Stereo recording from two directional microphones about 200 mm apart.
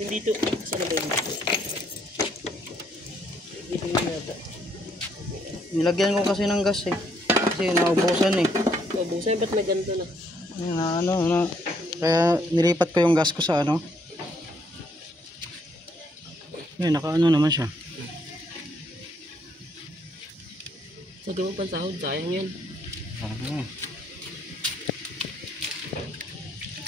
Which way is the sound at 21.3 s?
45° right (ahead or behind).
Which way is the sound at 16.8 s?
15° right (ahead or behind).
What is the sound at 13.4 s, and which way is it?
Speech, 20° right (ahead or behind).